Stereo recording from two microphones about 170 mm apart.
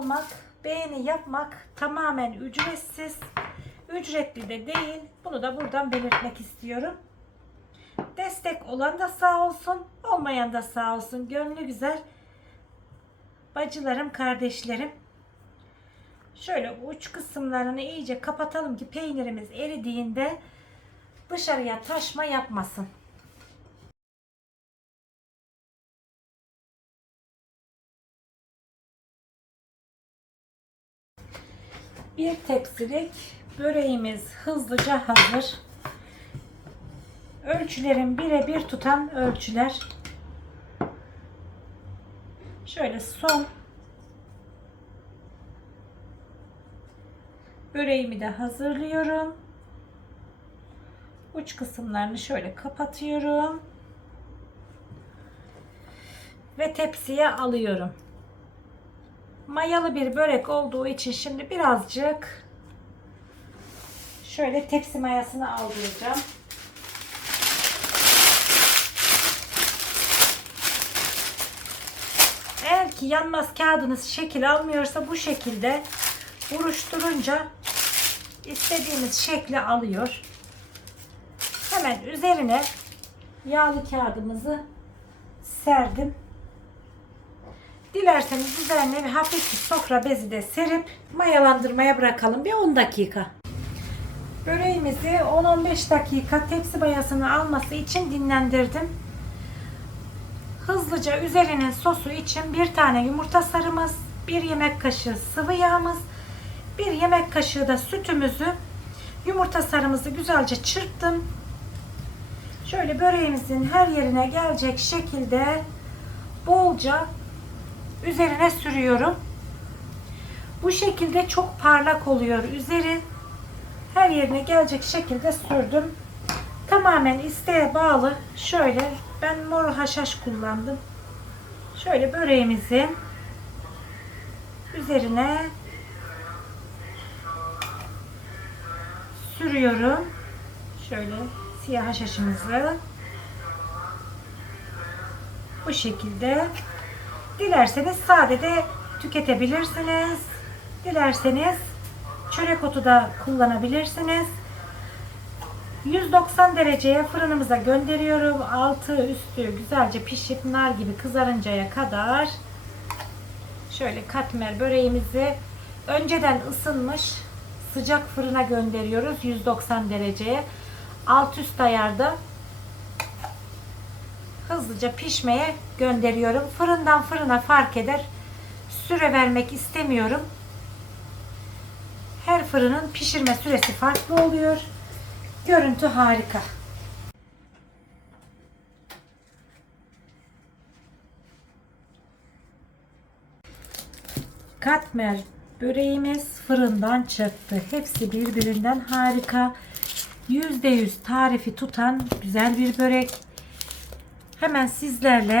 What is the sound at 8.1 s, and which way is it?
A woman's voice, centre (ahead or behind).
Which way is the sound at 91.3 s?
60° right (ahead or behind).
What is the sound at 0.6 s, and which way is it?
A woman's voice, 15° left (ahead or behind).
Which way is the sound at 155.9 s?
10° right (ahead or behind).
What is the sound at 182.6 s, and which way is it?
Speech, centre (ahead or behind).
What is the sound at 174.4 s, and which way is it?
A woman's voice, 5° left (ahead or behind).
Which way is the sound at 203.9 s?
15° left (ahead or behind).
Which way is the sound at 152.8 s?
10° right (ahead or behind).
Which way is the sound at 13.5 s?
Centre (ahead or behind).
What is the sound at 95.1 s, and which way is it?
A woman's voice, 45° right (ahead or behind).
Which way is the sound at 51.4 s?
Centre (ahead or behind).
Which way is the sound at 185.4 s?
20° right (ahead or behind).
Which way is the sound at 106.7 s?
5° right (ahead or behind).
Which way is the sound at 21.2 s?
15° left (ahead or behind).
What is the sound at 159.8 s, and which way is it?
A woman's voice, 10° right (ahead or behind).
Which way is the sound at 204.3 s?
5° left (ahead or behind).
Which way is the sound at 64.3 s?
Centre (ahead or behind).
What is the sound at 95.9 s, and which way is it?
A woman's voice, 20° right (ahead or behind).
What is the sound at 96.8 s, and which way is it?
A woman's voice, 5° right (ahead or behind).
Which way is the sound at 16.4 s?
Centre (ahead or behind).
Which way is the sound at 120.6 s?
10° right (ahead or behind).